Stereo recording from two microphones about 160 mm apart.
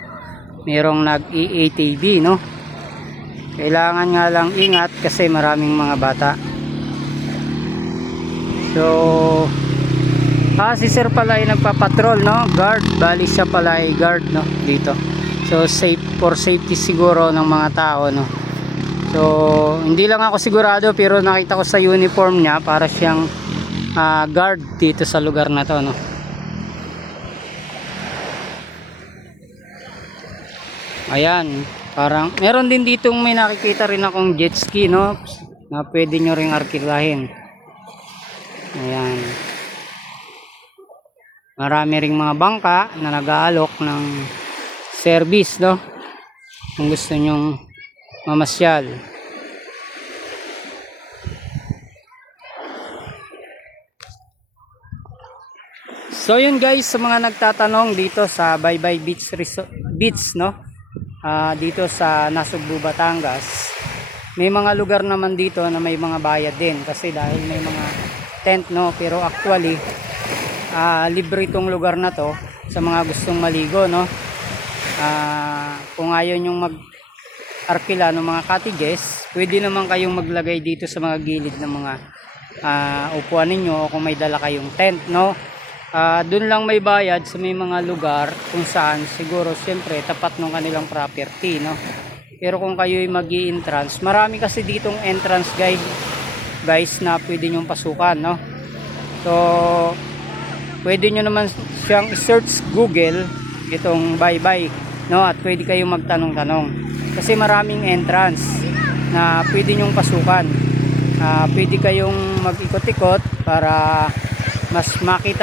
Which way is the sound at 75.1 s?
15° left (ahead or behind).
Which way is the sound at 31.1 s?
35° left (ahead or behind).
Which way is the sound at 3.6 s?
15° left (ahead or behind).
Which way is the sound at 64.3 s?
15° left (ahead or behind).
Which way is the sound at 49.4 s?
90° left.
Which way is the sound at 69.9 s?
65° right (ahead or behind).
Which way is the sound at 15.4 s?
25° left (ahead or behind).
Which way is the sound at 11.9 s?
15° left (ahead or behind).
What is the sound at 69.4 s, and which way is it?
Speech, 15° left (ahead or behind).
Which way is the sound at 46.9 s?
Centre (ahead or behind).